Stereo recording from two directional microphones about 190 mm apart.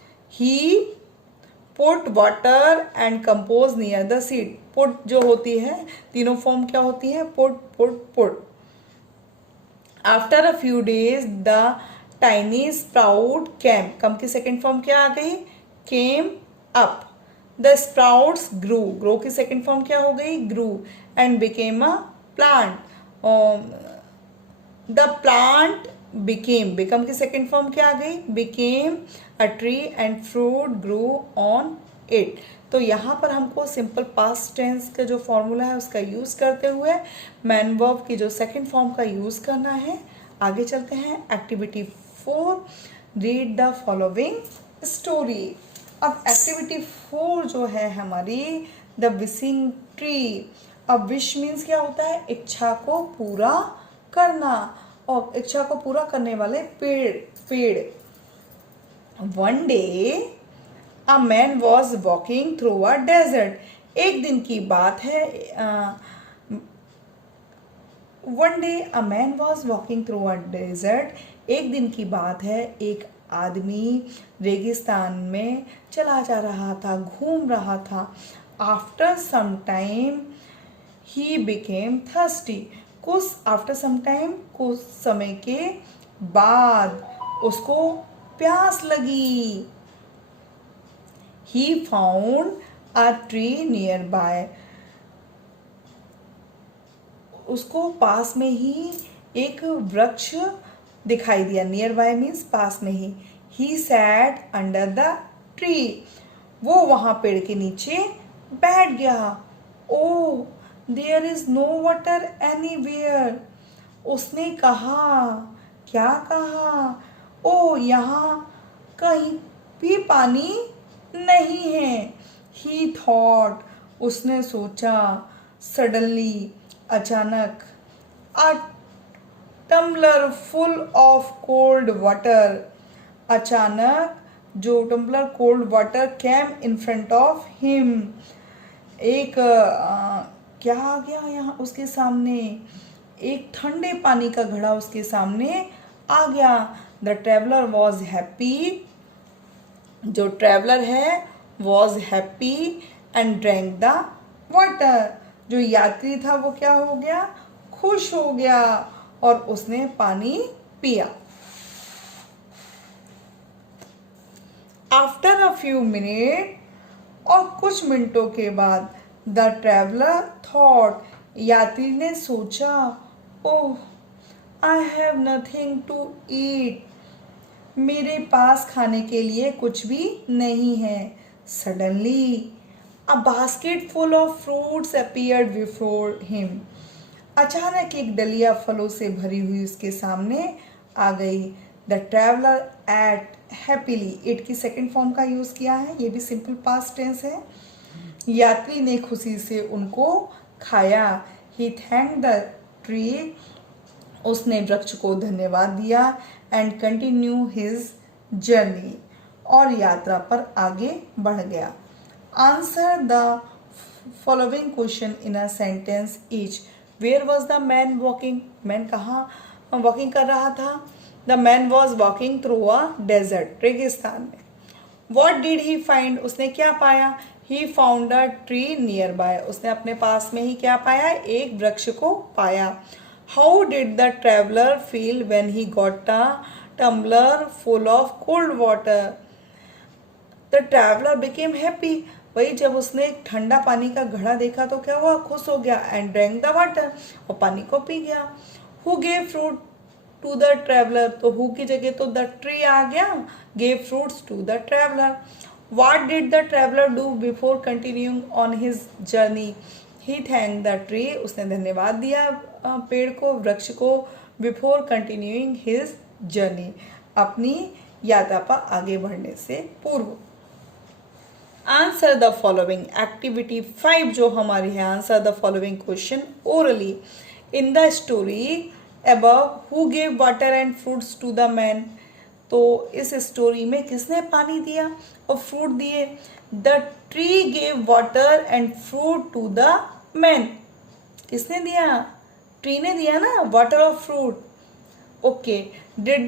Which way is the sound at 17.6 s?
50° right (ahead or behind).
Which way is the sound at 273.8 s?
45° right (ahead or behind).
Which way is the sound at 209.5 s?
50° right (ahead or behind).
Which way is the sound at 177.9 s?
50° right (ahead or behind).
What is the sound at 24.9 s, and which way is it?
A woman's voice, 50° right (ahead or behind).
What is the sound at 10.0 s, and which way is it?
A woman's voice, 50° right (ahead or behind).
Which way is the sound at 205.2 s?
50° right (ahead or behind).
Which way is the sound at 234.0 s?
45° right (ahead or behind).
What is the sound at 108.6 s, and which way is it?
Speech, 50° right (ahead or behind).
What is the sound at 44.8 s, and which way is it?
A woman's voice, 30° right (ahead or behind).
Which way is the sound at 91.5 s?
50° right (ahead or behind).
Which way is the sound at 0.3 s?
50° right (ahead or behind).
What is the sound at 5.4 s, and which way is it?
A woman's voice, 50° right (ahead or behind).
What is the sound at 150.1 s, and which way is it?
A woman's voice, 45° right (ahead or behind).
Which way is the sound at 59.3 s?
45° right (ahead or behind).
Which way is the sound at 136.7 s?
50° right (ahead or behind).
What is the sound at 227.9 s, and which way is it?
A woman's voice, 45° right (ahead or behind).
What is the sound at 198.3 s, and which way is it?
A woman's voice, 50° right (ahead or behind).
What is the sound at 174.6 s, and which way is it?
A woman's voice, 50° right (ahead or behind).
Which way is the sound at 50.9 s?
40° right (ahead or behind).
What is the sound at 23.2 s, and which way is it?
A woman's voice, 50° right (ahead or behind).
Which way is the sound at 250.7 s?
50° right (ahead or behind).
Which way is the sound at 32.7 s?
50° right (ahead or behind).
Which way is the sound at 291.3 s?
50° right (ahead or behind).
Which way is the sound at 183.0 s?
50° right (ahead or behind).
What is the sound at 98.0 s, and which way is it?
Speech, 50° right (ahead or behind).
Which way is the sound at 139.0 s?
50° right (ahead or behind).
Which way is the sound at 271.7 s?
40° right (ahead or behind).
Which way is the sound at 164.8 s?
45° right (ahead or behind).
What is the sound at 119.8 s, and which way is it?
Speech, 50° right (ahead or behind).